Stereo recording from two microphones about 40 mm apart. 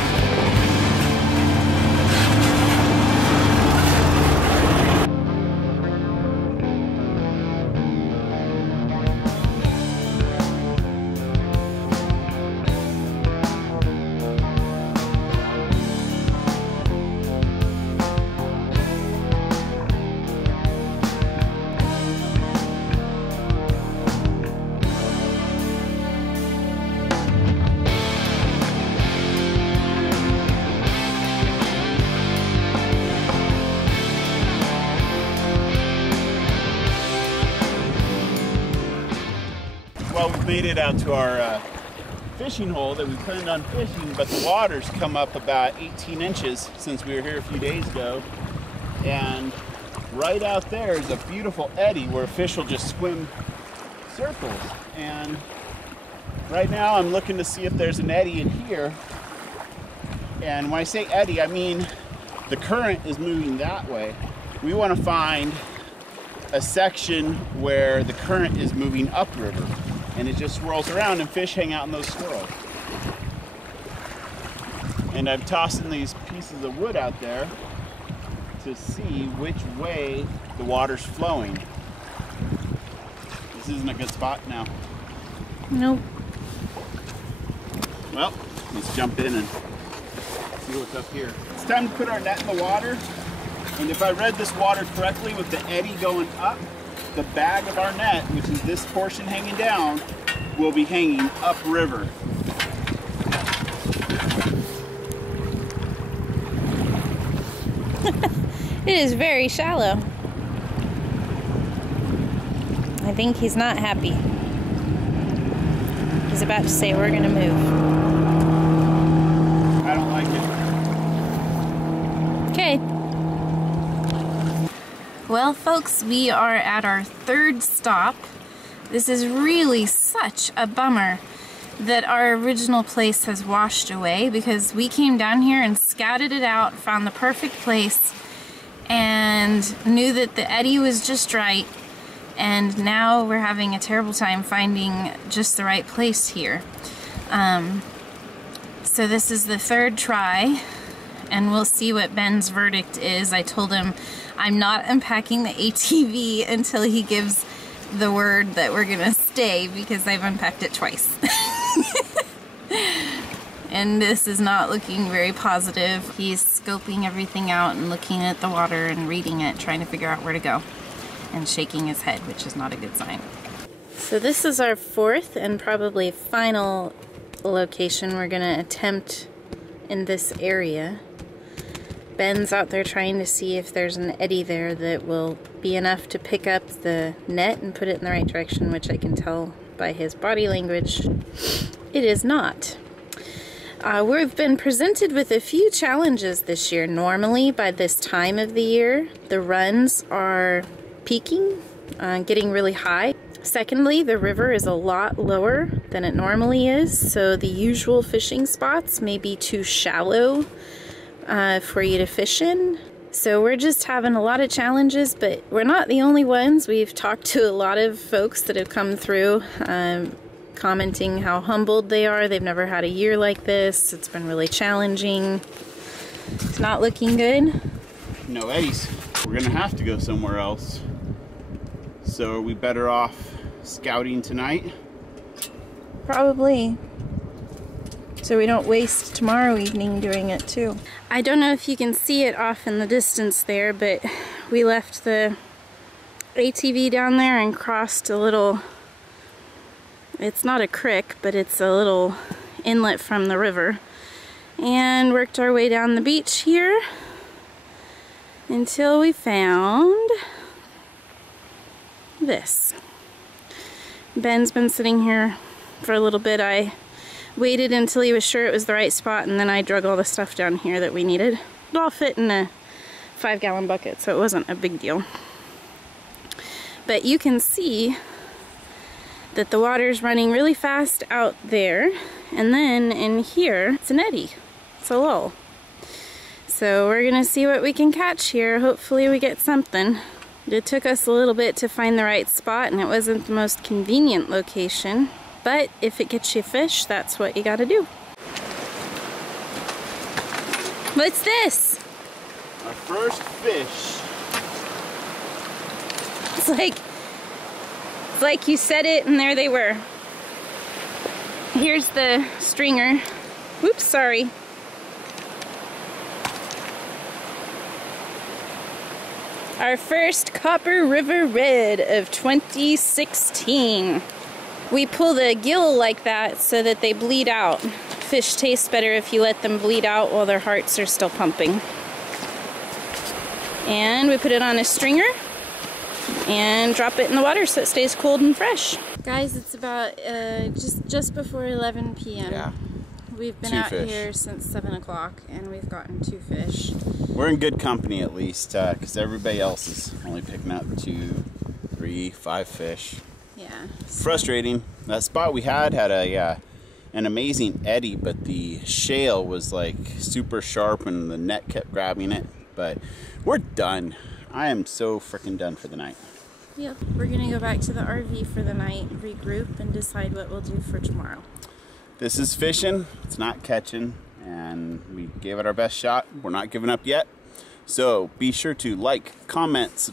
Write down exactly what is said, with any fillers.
Well, we've made it out to our uh, fishing hole that we planned on fishing, but the water's come up about eighteen inches since we were here a few days ago. And right out there is a beautiful eddy where fish will just swim circles. And right now I'm looking to see if there's an eddy in here. And when I say eddy, I mean the current is moving that way. We want to find a section where the current is moving upriver, and it just swirls around and fish hang out in those swirls. And I'm tossing these pieces of wood out there to see which way the water's flowing. This isn't a good spot now. Nope. Well, let's jump in and see what's up here. It's time to put our net in the water. And if I read this water correctly, with the eddy going up, the bag of our net, which is this portion hanging down, will be hanging upriver. It is very shallow. I think he's not happy. He's about to say we're gonna move. I don't like it. Okay. Well, folks, we are at our third stop. This is really such a bummer that our original place has washed away, because we came down here and scouted it out, found the perfect place, and knew that the eddy was just right, and now we're having a terrible time finding just the right place here. Um, so this is the third try, and we'll see what Ben's verdict is. I told him I'm not unpacking the A T V until he gives the word that we're gonna stay, because I've unpacked it twice. And this is not looking very positive. He's scoping everything out and looking at the water and reading it, trying to figure out where to go, and shaking his head, which is not a good sign. So this is our fourth and probably final location we're gonna attempt in this area. Ben's out there trying to see if there's an eddy there that will be enough to pick up the net and put it in the right direction, which I can tell by his body language it is not. Uh, we've been presented with a few challenges this year. Normally, by this time of the year, the runs are peaking, uh, getting really high. Secondly, the river is a lot lower than it normally is, so the usual fishing spots may be too shallow uh, for you to fish in. So we're just having a lot of challenges, but we're not the only ones. We've talked to a lot of folks that have come through, um, commenting how humbled they are. They've never had a year like this. It's been really challenging. It's not looking good. No eddies. We're gonna have to go somewhere else. So are we better off scouting tonight? Probably. So we don't waste tomorrow evening doing it too. I don't know if you can see it off in the distance there, but we left the A T V down there and crossed a little, it's not a creek, but it's a little inlet from the river, and worked our way down the beach here until we found this. Ben's been sitting here for a little bit. I waited until he was sure it was the right spot, and then I drug all the stuff down here that we needed. It all fit in a five gallon bucket, so it wasn't a big deal. But you can see that the water's running really fast out there, and then in here it's an eddy. It's a lull. So we're gonna see what we can catch here. Hopefully we get something. It took us a little bit to find the right spot, and it wasn't the most convenient location, but if it gets you fish, that's what you gotta do. What's this? Our first fish. It's like It's like you said it and there they were. Here's the stringer. Whoops, sorry. Our first Copper River Red of twenty sixteen. We pull the gill like that so that they bleed out. Fish taste better if you let them bleed out while their hearts are still pumping. And we put it on a stringer and drop it in the water so it stays cold and fresh. Guys, it's about uh, just just before eleven p m Yeah. We've been two out fish. here since seven o'clock, and we've gotten two fish. We're in good company at least, because uh, everybody else is only picking up two, three, five fish. Yeah. So. Frustrating. That spot we had had a uh, an amazing eddy, but the shale was like super sharp, and the net kept grabbing it. But we're done. I am so freaking done for the night. Yep, we're gonna go back to the R V for the night, regroup, and decide what we'll do for tomorrow. This is fishing, it's not catching, and we gave it our best shot. We're not giving up yet. So be sure to like, comment, subscribe.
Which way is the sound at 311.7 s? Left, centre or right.
Right.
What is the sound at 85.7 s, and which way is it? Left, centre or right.
Speech, left.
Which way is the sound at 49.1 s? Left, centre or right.
Centre.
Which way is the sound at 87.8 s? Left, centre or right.
Centre.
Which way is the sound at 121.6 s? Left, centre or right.
Right.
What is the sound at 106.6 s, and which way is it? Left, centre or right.
Boat, right.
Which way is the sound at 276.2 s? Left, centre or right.
Centre.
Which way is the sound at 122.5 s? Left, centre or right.
Centre.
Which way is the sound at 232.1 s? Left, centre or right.
Centre.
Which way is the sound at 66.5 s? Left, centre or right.
Centre.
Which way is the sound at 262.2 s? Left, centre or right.
Centre.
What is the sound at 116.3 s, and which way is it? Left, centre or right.
Speech, centre.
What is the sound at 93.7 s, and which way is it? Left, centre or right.
Speech, centre.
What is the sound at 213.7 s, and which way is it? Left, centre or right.
Speech, centre.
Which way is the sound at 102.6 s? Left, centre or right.
Centre.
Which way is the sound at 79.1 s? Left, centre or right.
Centre.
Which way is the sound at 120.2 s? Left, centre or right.
Right.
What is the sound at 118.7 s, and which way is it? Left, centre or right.
Boat, centre.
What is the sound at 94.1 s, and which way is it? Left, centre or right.
Speech, centre.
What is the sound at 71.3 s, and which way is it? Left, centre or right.
Speech, centre.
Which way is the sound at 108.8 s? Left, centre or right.
Centre.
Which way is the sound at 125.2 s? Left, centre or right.
Centre.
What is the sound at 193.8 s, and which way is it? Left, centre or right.
Speech, centre.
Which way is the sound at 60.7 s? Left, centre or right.
Centre.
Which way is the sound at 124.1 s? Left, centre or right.
Centre.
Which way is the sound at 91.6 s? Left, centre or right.
Centre.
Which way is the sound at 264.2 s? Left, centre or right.
Centre.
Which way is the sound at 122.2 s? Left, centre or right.
Right.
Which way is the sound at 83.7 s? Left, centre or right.
Centre.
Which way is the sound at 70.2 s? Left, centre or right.
Centre.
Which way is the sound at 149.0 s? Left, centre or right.
Centre.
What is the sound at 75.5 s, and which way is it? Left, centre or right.
Speech, centre.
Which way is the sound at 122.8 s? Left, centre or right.
Right.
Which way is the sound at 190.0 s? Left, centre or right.
Centre.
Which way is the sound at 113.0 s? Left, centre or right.
Centre.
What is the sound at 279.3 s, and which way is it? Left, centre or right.
Speech, centre.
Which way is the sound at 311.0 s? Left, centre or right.
Right.